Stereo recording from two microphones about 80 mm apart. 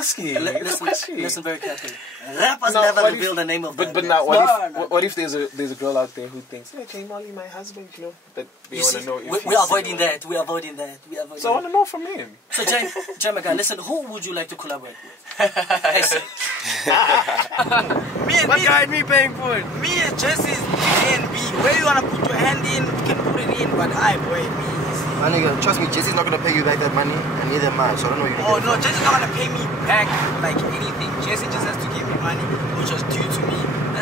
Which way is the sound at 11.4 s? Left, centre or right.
Left.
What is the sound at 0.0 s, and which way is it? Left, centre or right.
Speech, left.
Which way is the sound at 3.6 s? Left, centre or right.
Left.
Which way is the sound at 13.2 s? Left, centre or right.
Left.